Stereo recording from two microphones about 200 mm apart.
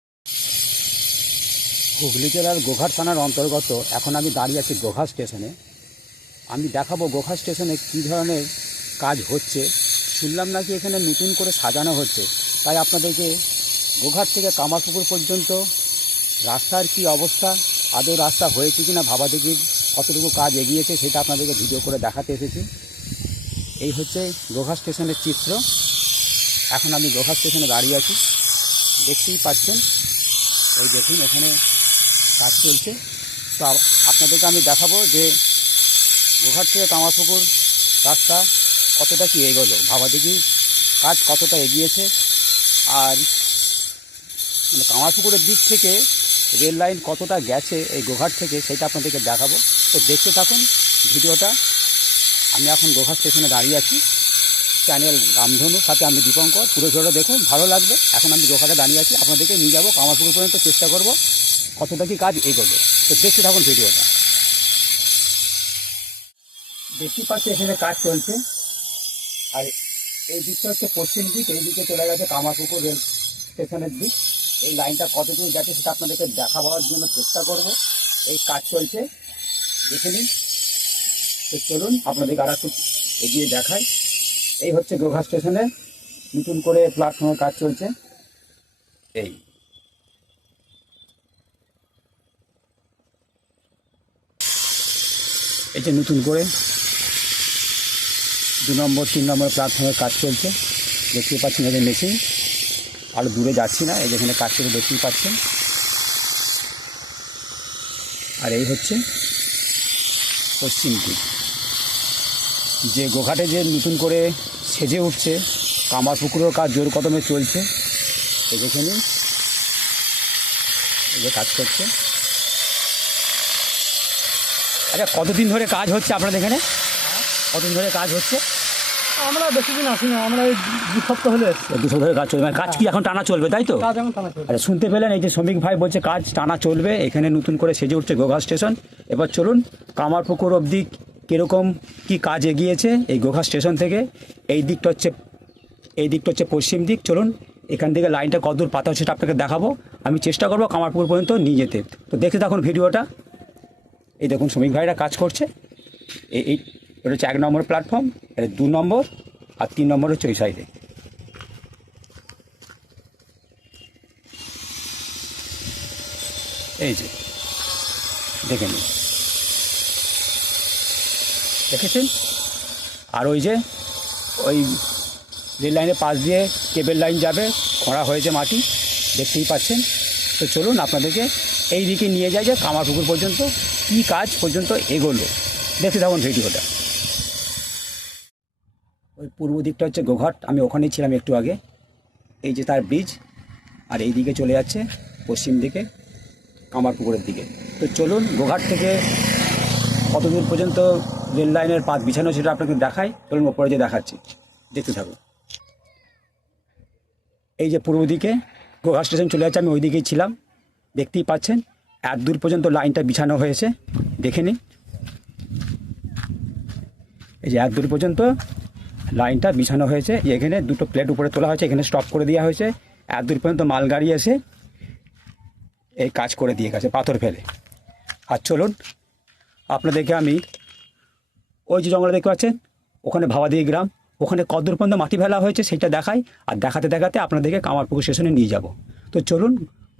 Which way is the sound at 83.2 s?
Centre (ahead or behind).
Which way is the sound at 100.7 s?
40° right (ahead or behind).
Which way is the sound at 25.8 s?
35° right (ahead or behind).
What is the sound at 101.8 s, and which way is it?
Mechanisms, 40° right (ahead or behind).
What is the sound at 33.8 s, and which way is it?
Speech, 60° left (ahead or behind).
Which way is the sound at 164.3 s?
30° left (ahead or behind).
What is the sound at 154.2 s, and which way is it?
Speech, centre (ahead or behind).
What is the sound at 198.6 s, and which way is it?
Speech, 45° right (ahead or behind).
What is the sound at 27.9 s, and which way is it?
Speech, 5° right (ahead or behind).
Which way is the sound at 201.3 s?
Centre (ahead or behind).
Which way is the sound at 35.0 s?
60° left (ahead or behind).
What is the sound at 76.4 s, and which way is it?
Speech, centre (ahead or behind).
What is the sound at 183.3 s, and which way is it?
Speech, 50° left (ahead or behind).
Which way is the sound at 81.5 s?
Centre (ahead or behind).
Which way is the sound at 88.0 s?
55° left (ahead or behind).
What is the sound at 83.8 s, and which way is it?
Mechanisms, 45° left (ahead or behind).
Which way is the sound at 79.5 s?
55° left (ahead or behind).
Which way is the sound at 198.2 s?
60° right (ahead or behind).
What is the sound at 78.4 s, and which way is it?
Speech, 5° right (ahead or behind).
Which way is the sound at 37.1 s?
60° left (ahead or behind).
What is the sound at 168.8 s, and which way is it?
Mechanisms, 45° right (ahead or behind).